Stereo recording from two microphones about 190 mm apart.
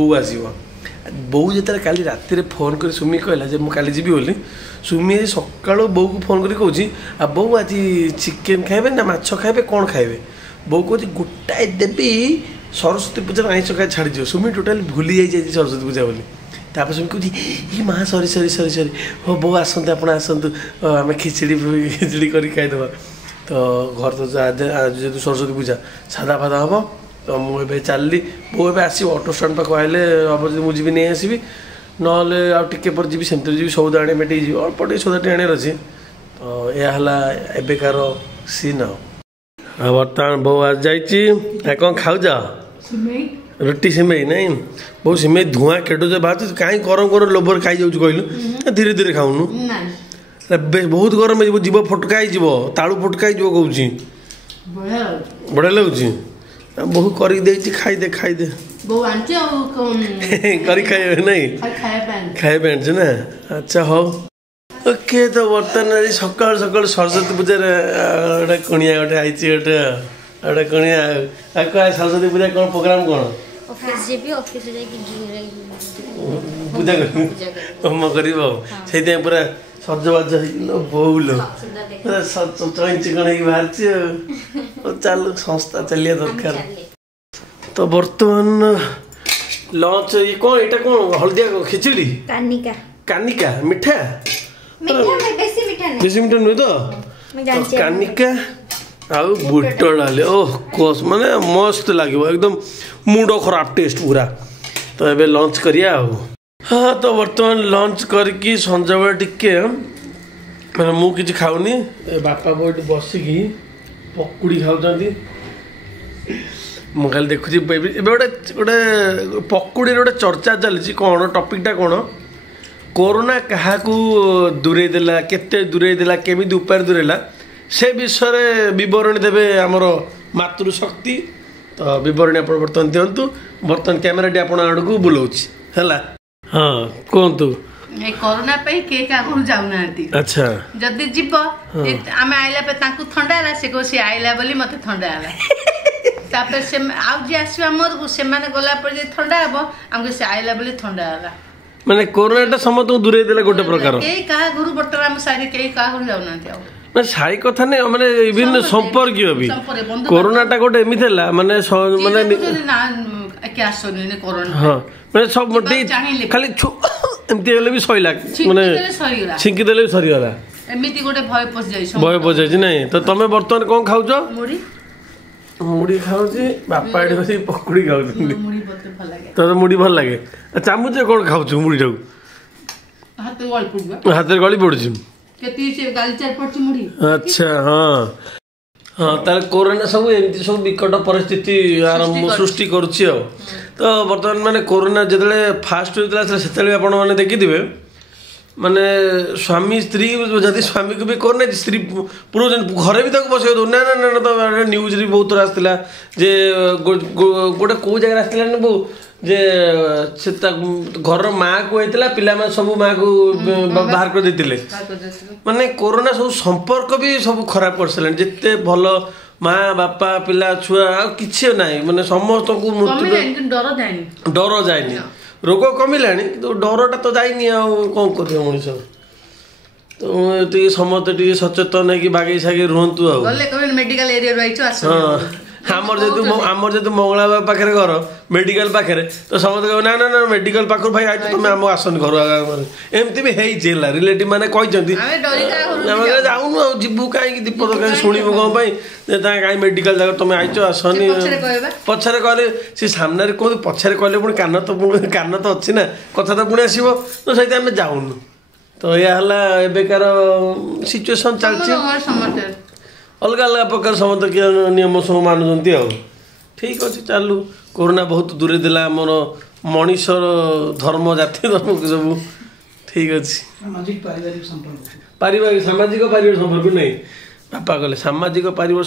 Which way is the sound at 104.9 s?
5° left (ahead or behind).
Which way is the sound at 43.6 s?
5° left (ahead or behind).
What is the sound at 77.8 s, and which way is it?
A man's voice, 5° right (ahead or behind).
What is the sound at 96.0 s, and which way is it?
Speech, 55° left (ahead or behind).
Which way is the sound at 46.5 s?
Centre (ahead or behind).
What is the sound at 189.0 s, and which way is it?
A man's voice, 5° right (ahead or behind).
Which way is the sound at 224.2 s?
5° right (ahead or behind).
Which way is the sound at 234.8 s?
5° right (ahead or behind).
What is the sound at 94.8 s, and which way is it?
A child's voice, 30° left (ahead or behind).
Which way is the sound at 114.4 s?
60° right (ahead or behind).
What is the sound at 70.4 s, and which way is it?
A man's voice, 10° right (ahead or behind).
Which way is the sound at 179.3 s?
15° left (ahead or behind).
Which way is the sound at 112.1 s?
40° right (ahead or behind).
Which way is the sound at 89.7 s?
15° right (ahead or behind).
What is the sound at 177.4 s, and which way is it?
Speech, 10° right (ahead or behind).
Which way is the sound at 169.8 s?
20° right (ahead or behind).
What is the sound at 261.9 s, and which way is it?
A man's voice, 20° left (ahead or behind).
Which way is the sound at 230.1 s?
5° right (ahead or behind).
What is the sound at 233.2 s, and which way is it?
Speech, 20° left (ahead or behind).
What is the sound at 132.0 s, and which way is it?
A man's voice, 10° left (ahead or behind).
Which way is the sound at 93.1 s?
15° right (ahead or behind).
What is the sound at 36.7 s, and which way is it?
A man's voice, centre (ahead or behind).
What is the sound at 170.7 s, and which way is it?
A man's voice, centre (ahead or behind).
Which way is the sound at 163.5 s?
5° left (ahead or behind).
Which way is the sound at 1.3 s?
Centre (ahead or behind).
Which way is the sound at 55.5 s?
Centre (ahead or behind).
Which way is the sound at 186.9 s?
25° left (ahead or behind).